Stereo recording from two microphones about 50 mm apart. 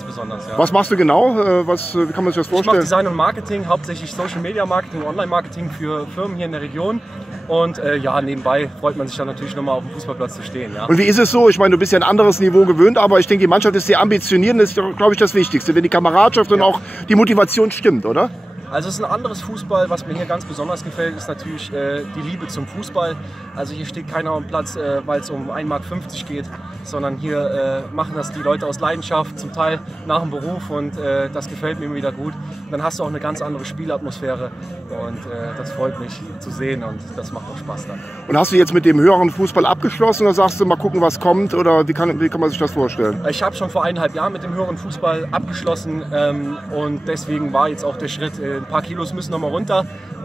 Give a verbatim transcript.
Besonders, ja. Was machst du genau? Was, wie kann man sich das vorstellen? Ich mache Design und Marketing, hauptsächlich Social Media Marketing, Online Marketing für Firmen hier in der Region. Und äh, ja, nebenbei freut man sich dann natürlich nochmal auf dem Fußballplatz zu stehen. Ja. Und wie ist es so? Ich meine, du bist ja ein anderes Niveau gewöhnt, aber ich denke, die Mannschaft ist sehr ambitioniert. Das ist, glaube ich, das Wichtigste, wenn die Kameradschaft ja. und auch die Motivation stimmt, oder? Also es ist ein anderes Fußball. Was mir hier ganz besonders gefällt, ist natürlich äh, die Liebe zum Fußball. Also hier steht keiner am Platz, äh, weil es um ein Mark fünfzig geht, sondern hier äh, machen das die Leute aus Leidenschaft, zum Teil nach dem Beruf, und äh, das gefällt mir immer wieder gut. Und dann hast du auch eine ganz andere Spielatmosphäre und äh, das freut mich zu sehen und das macht auch Spaß dann. Und hast du jetzt mit dem höheren Fußball abgeschlossen oder sagst du, mal gucken, was kommt, oder wie kann, wie kann man sich das vorstellen? Ich habe schon vor eineinhalb Jahren mit dem höheren Fußball abgeschlossen ähm, und deswegen war jetzt auch der Schritt, äh, ein paar Kilos müssen noch mal runter.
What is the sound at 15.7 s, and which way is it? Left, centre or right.
Speech, left.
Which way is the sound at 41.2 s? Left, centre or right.
Left.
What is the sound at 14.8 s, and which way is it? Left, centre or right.
Speech, left.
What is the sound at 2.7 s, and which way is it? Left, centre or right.
A man's voice, centre.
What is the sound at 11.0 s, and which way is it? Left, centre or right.
Speech, left.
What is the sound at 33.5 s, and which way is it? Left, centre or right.
A man's voice, centre.